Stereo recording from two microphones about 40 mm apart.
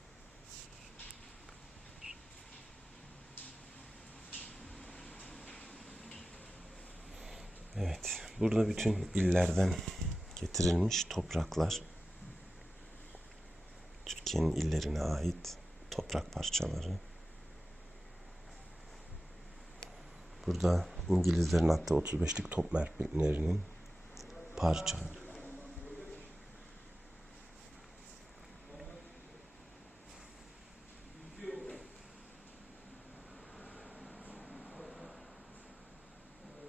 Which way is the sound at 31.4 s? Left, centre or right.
Centre.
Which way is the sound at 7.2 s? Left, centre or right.
Centre.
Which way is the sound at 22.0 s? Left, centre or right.
Right.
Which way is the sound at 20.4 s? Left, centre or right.
Centre.